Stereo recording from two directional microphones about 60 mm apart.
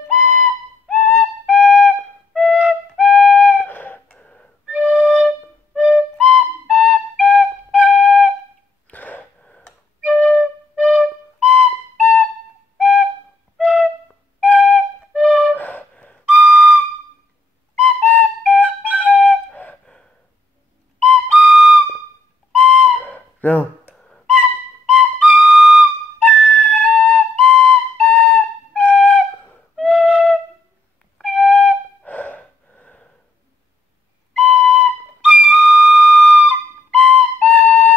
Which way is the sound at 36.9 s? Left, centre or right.
Centre.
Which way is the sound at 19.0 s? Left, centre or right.
Centre.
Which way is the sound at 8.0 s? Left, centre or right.
Centre.